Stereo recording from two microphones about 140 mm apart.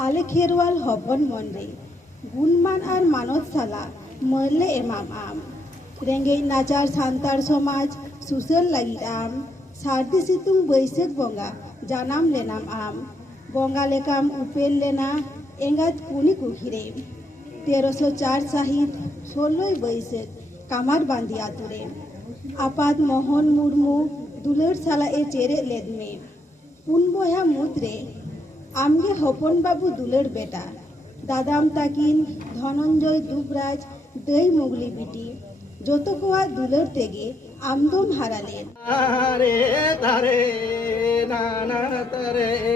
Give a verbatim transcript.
आले खेरवाल हपन मनरे गुणमान और मानव साला मरले एमाम आम रेंगे नाचार सान्तार समाज सुसेल लागिद आम सार्दी सितुंग बैसाख बंगा जानाम लेनाम आम बंगा लेकाम उपेल लेना एंगात कुनी कुखिरे तेरोशो चार साहित षोलोई बैसाख कामार बांदी आतुरे आपात मोहन मुर्मू दुलर साला ए चेरे लेदमे पुन बया मुद्रे आमगे हपन बाबू दुलर बेटा दादाम ताकिन धनंजय दुबराज दई मुगली बिटी जोतो कोआ दुलर तेगे आमदम हारालेन।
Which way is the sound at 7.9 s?
55° left (ahead or behind).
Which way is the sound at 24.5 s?
20° left (ahead or behind).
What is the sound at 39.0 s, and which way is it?
Music, 10° left (ahead or behind).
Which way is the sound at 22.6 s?
20° left (ahead or behind).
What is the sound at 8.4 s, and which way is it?
A woman's voice, 20° left (ahead or behind).